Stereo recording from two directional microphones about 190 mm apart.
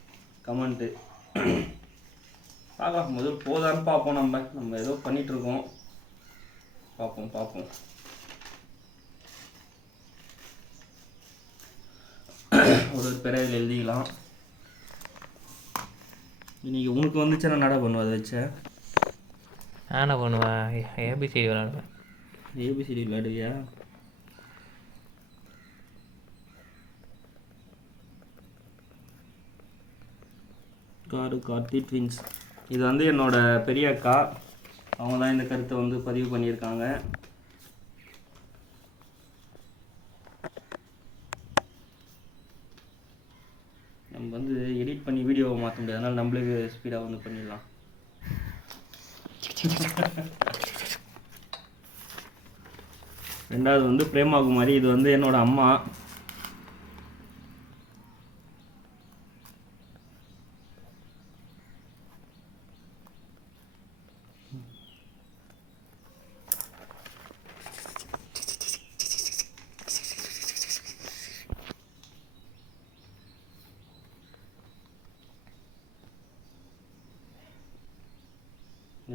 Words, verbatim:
Comment பார்க்கலாம். முதல் போதான்னு பார்ப்போம். நம்ம நம்ம ஏதோ பண்ணிகிட்ருக்கோம். பார்ப்போம் பார்ப்போம் ஒரு பெரிய எழுதிக்கலாம். இன்றைக்கி உனக்கு வந்துச்சு நான் நட பண்ணுவேன். அதை வச்ச நான் என்ன பண்ணுவேன்? ஏபிசிடி விளையாடுவேன். ஏபிசிடி விளையாடுவியா? காடு கார்த்தி ட்வின்ஸ். இது வந்து என்னோடய பெரிய அக்கா. அவங்க தான் இந்த கருத்தை வந்து பதிவு பண்ணியிருக்காங்க. நம்ம வந்து எடிட் பண்ணி வீடியோவை மாற்ற முடியாது, அதனால் நம்மளுக்கு ஸ்பீடாக வந்து பண்ணிடலாம். ரெண்டாவது வந்து பிரேமாகுமாரி. இது வந்து என்னோட அம்மா.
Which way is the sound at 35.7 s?
Centre (ahead or behind).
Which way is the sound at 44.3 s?
5° left (ahead or behind).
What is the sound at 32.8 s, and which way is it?
Speech, 25° left (ahead or behind).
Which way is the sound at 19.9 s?
25° right (ahead or behind).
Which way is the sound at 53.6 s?
35° right (ahead or behind).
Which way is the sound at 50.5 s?
20° right (ahead or behind).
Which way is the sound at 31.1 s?
35° left (ahead or behind).